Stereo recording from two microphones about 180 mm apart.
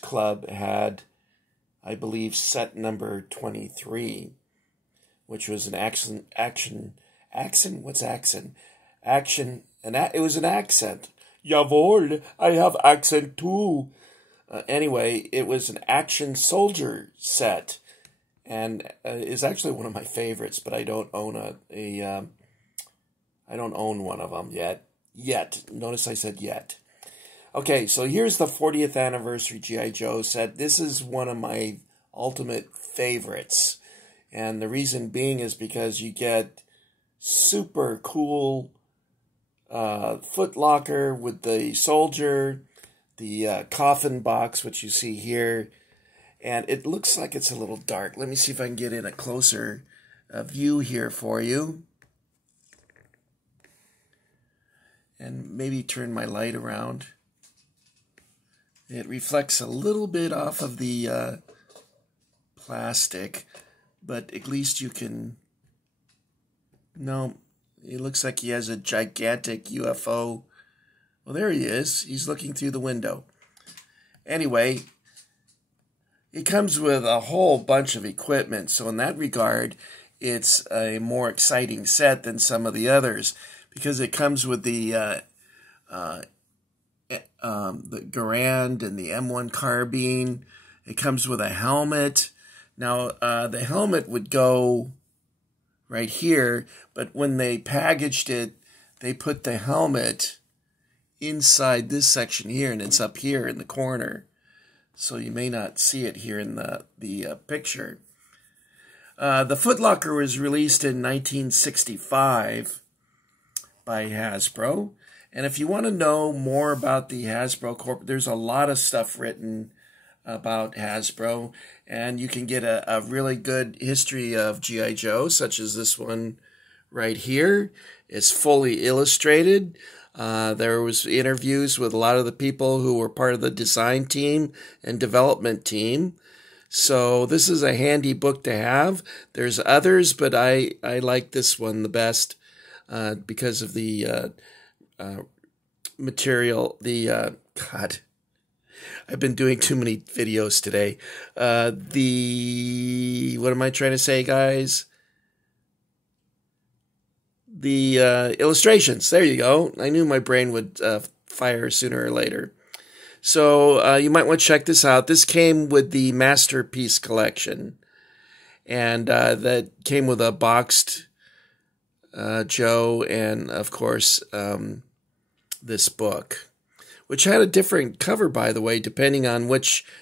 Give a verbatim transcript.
club had, I believe, set number twenty-three, which was an action, action, accent, what's accent? Action, an a, it was an accent. Jawohl, I have accent too. Uh, anyway, it was an action soldier set, and uh, is actually one of my favorites, but I don't own a, a um, I don't own one of them yet. Yet. Notice I said yet. Okay, so here's the fortieth anniversary G I Joe set. This is one of my ultimate favorites. And the reason being is because you get super cool uh, Foot Locker with the soldier, the uh, coffin box, which you see here. And it looks like it's a little dark. Let me see if I can get in a closer uh, view here for you. And maybe turn my light around. It reflects a little bit off of the uh, plastic, but at least you can... No, it looks like he has a gigantic U F O. Well, there he is. He's looking through the window. Anyway, it comes with a whole bunch of equipment, so in that regard, it's a more exciting set than some of the others, because it comes with the uh, uh, um, the Garand and the M one carbine. It comes with a helmet. Now, uh, the helmet would go right here, but when they packaged it, they put the helmet inside this section here, and it's up here in the corner. So you may not see it here in the, the uh, picture. Uh, the Foot Locker was released in nineteen sixty-five. By Hasbro. And if you want to know more about the Hasbro Corp, there's a lot of stuff written about Hasbro, and you can get a, a really good history of G I Joe, such as this one right here. It's fully illustrated. Uh, there was interviews with a lot of the people who were part of the design team and development team. So this is a handy book to have. There's others, but I, I like this one the best. Uh, because of the uh, uh, material, the, uh, God, I've been doing too many videos today. Uh, the, what am I trying to say, guys? The uh, illustrations, there you go. I knew my brain would uh, fire sooner or later. So uh, you might want to check this out. This came with the Masterpiece Collection. And uh, that came with a boxed Uh, Joe, and of course um, this book, which had a different cover, by the way, depending on which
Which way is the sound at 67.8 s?
5° right (ahead or behind).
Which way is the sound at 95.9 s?
5° right (ahead or behind).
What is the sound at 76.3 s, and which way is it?
Speech, 5° right (ahead or behind).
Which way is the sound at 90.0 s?
10° right (ahead or behind).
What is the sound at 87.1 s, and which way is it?
Speech, 30° right (ahead or behind).